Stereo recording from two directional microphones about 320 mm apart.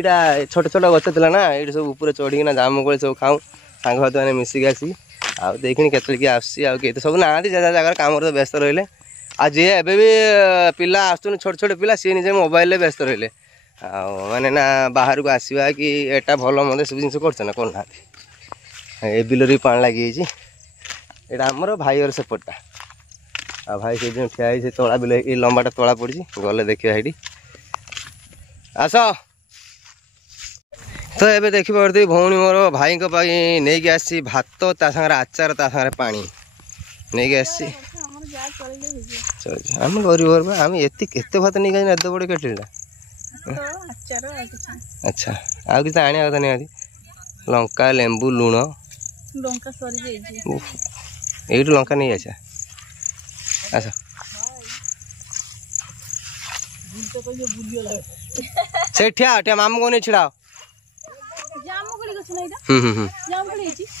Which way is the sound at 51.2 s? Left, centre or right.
Centre.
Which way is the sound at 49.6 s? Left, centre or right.
Centre.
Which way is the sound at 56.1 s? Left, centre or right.
Centre.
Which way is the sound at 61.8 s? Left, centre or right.
Centre.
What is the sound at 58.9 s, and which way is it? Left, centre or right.
Speech, centre.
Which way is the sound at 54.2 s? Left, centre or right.
Centre.